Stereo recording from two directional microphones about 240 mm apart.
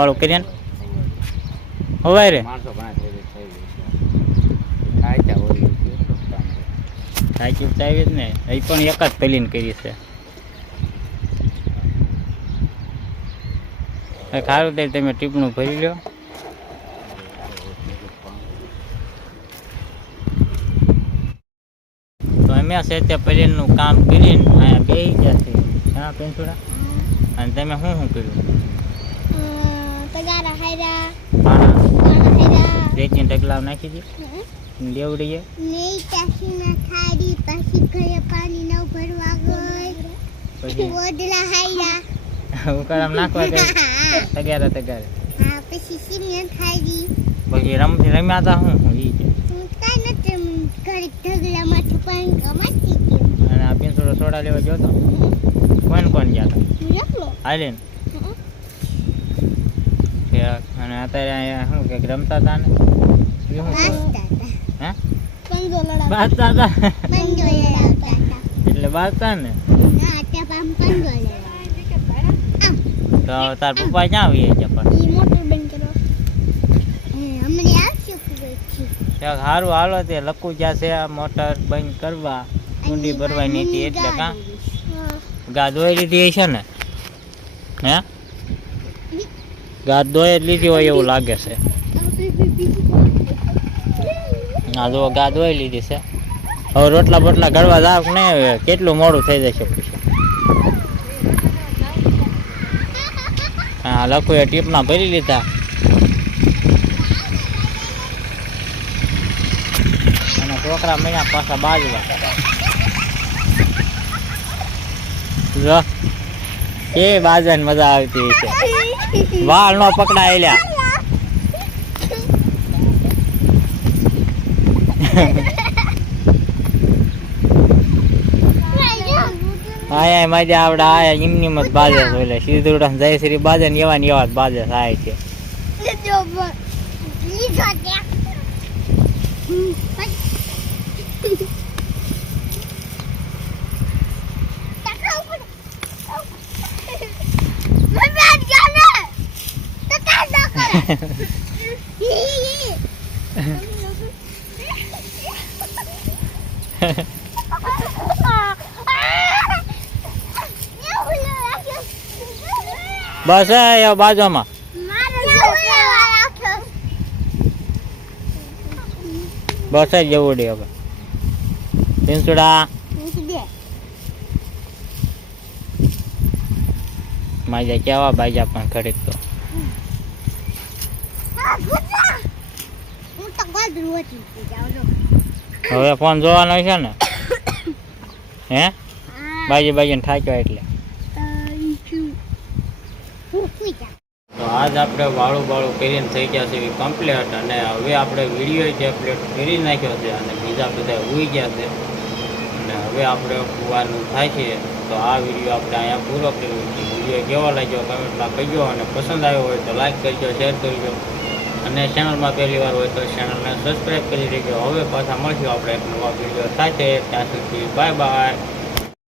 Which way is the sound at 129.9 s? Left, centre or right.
Centre.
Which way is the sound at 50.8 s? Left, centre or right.
Left.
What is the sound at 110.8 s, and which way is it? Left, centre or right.
Speech, centre.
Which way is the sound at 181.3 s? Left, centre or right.
Centre.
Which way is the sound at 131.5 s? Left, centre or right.
Centre.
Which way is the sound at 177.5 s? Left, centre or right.
Centre.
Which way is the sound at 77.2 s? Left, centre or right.
Left.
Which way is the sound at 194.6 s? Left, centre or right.
Centre.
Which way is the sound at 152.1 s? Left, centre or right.
Right.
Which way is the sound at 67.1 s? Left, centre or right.
Left.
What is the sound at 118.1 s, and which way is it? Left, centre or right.
Speech, centre.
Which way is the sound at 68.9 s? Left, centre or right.
Centre.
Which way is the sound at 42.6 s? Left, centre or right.
Centre.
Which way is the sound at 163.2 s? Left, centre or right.
Centre.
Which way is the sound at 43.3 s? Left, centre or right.
Left.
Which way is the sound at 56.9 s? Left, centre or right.
Left.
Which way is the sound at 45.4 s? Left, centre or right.
Left.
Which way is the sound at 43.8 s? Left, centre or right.
Left.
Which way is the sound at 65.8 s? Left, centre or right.
Centre.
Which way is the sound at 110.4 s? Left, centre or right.
Centre.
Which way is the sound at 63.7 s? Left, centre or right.
Left.